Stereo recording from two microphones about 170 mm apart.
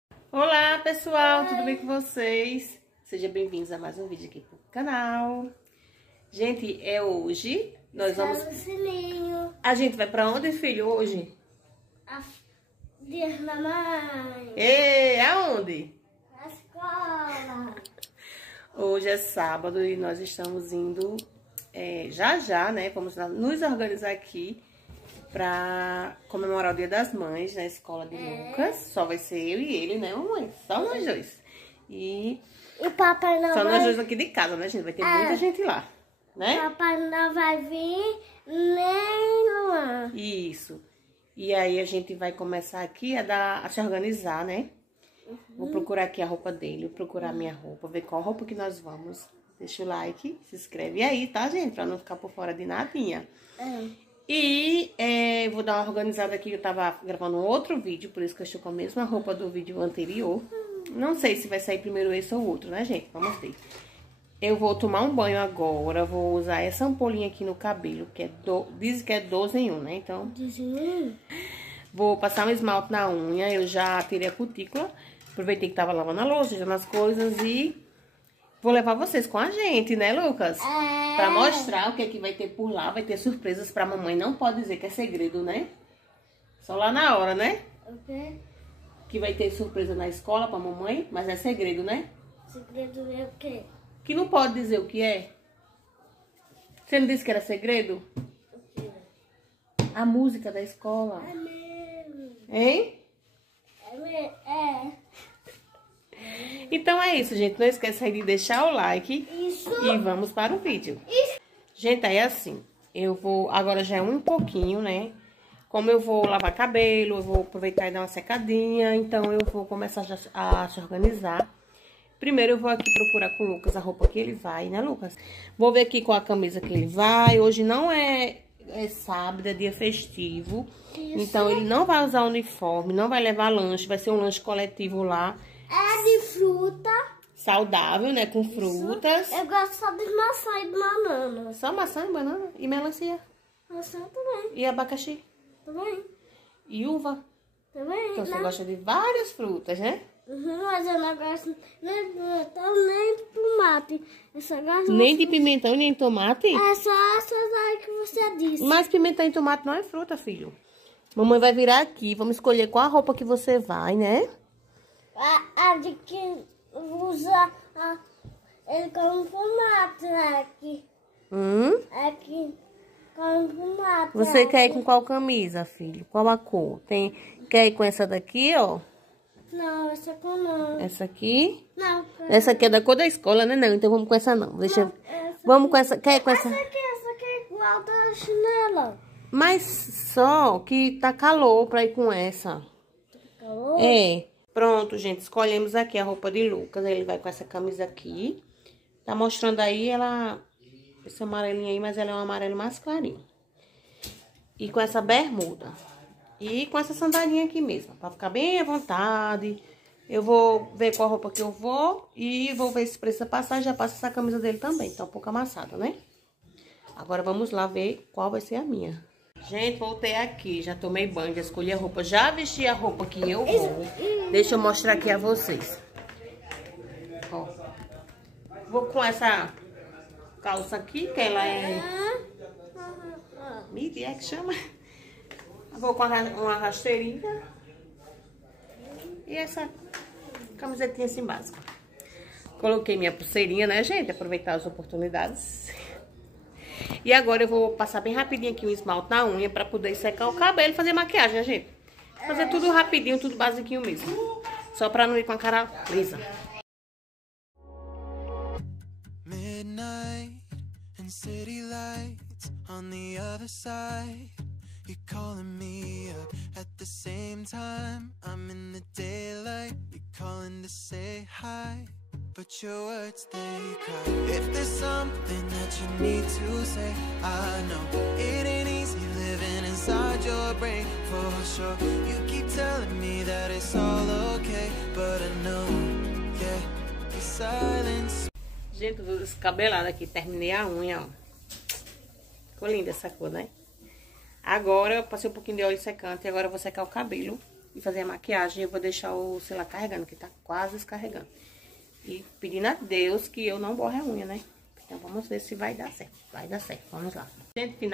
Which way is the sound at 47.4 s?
5° right (ahead or behind).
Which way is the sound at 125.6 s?
30° right (ahead or behind).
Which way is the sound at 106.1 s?
10° right (ahead or behind).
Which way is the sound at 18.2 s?
10° right (ahead or behind).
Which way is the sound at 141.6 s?
25° right (ahead or behind).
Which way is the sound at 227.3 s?
5° right (ahead or behind).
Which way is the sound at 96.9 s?
15° right (ahead or behind).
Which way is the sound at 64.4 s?
10° right (ahead or behind).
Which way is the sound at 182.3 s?
15° right (ahead or behind).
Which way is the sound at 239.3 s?
5° right (ahead or behind).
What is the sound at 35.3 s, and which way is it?
A woman's voice, 10° right (ahead or behind).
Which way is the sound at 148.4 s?
30° right (ahead or behind).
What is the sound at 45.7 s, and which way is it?
Speech, 5° right (ahead or behind).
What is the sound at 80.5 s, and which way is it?
A child's voice, 25° right (ahead or behind).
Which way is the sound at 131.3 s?
15° right (ahead or behind).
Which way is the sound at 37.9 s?
25° right (ahead or behind).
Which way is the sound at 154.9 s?
40° right (ahead or behind).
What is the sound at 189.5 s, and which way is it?
A woman's voice, 20° right (ahead or behind).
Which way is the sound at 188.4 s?
55° left (ahead or behind).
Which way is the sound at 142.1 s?
25° right (ahead or behind).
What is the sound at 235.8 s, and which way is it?
A woman's voice, 15° left (ahead or behind).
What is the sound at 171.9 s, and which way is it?
A child's voice, 40° left (ahead or behind).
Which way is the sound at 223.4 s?
40° right (ahead or behind).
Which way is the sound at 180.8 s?
10° right (ahead or behind).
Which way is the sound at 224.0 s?
20° right (ahead or behind).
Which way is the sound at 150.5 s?
10° left (ahead or behind).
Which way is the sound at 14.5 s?
20° right (ahead or behind).